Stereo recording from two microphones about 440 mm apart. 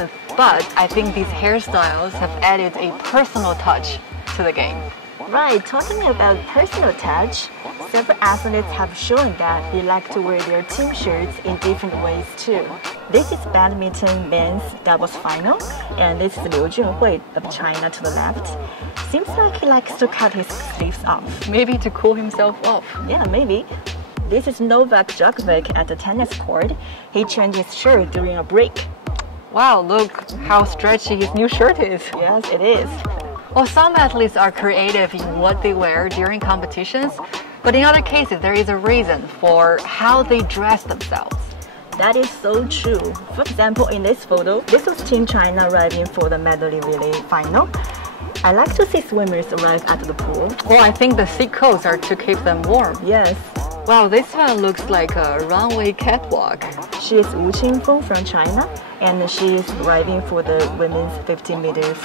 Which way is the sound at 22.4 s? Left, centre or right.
Left.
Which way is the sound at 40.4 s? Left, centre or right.
Centre.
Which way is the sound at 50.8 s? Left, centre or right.
Left.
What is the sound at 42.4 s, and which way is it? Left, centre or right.
Speech, right.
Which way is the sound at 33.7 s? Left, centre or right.
Left.